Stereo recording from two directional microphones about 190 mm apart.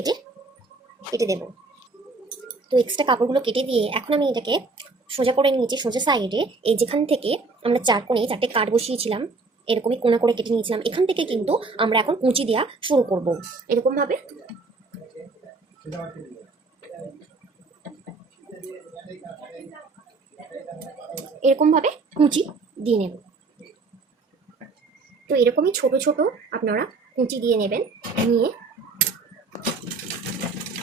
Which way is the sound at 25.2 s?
50° right (ahead or behind).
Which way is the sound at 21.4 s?
40° right (ahead or behind).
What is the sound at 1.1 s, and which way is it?
Speech, 15° right (ahead or behind).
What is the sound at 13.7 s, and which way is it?
Speech, 45° right (ahead or behind).